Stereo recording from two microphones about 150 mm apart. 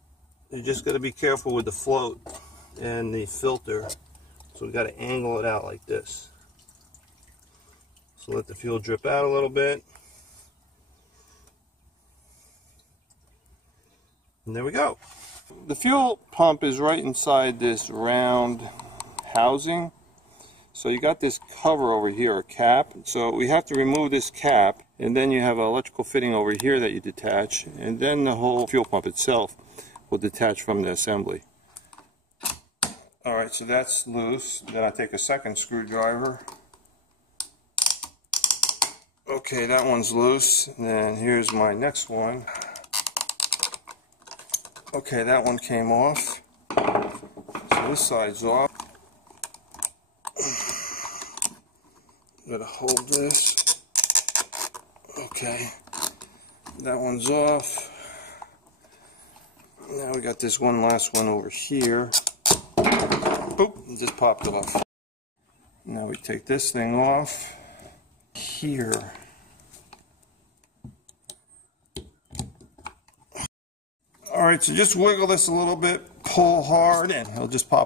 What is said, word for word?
You just got to be careful with the float and the filter. So we got to angle it out like this. So let the fuel drip out a little bit. And there we go. The fuel pump is right inside this round housing. So you got this cover over here, a cap. So we have to remove this cap, and then you have an electrical fitting over here that you detach, and then the whole fuel pump itself will detach from the assembly. Alright, so that's loose. Then I take a second screwdriver. Okay, that one's loose. And then here's my next one. Okay, that one came off. So this side's off. Gotta hold this. Okay, that one's off. Now we got this one last one over here. Boop, it just popped off. Now we take this thing off here. Alright, so just wiggle this a little bit, pull hard, and it'll just pop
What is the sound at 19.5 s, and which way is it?
Speech, 30° right (ahead or behind).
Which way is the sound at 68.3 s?
80° left.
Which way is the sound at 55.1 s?
90° left.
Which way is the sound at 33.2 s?
90° left.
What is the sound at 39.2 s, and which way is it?
Speech, 90° left.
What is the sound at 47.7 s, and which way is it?
Speech, 90° left.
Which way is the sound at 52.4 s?
85° left.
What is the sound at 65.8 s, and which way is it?
Speech, 90° left.